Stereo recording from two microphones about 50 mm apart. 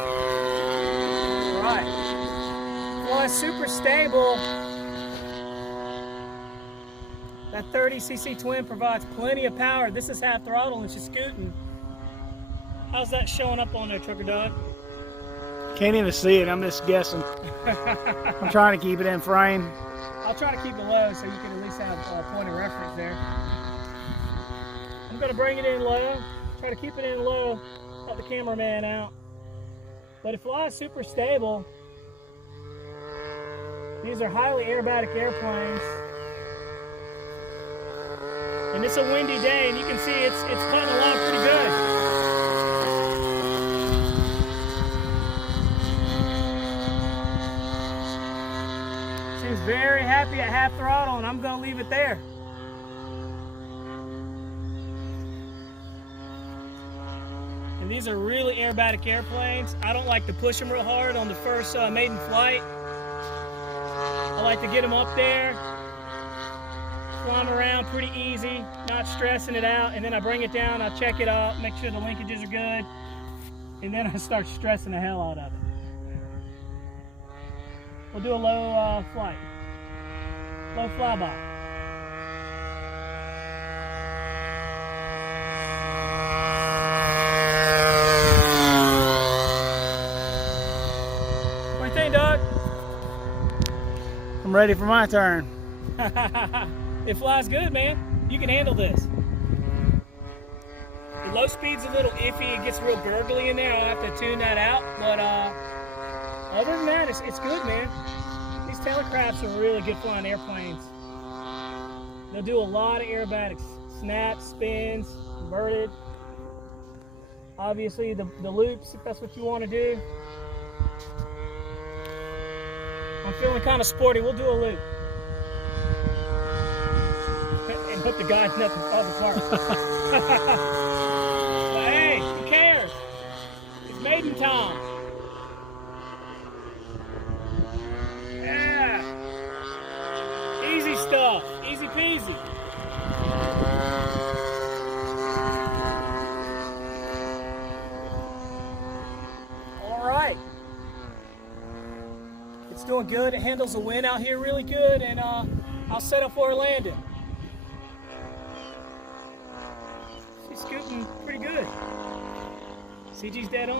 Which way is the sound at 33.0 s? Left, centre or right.
Right.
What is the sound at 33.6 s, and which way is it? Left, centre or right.
Music, right.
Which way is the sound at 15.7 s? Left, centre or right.
Centre.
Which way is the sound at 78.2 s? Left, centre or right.
Right.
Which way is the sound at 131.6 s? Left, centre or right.
Right.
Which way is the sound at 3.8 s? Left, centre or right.
Centre.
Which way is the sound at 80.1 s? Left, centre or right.
Right.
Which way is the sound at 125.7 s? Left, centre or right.
Right.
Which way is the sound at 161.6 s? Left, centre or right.
Left.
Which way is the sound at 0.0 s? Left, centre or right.
Right.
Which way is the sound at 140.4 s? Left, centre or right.
Right.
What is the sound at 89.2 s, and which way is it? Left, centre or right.
Siren, centre.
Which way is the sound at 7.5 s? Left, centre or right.
Right.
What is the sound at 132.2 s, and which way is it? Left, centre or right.
Music, centre.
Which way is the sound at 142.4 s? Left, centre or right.
Right.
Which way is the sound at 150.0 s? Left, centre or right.
Right.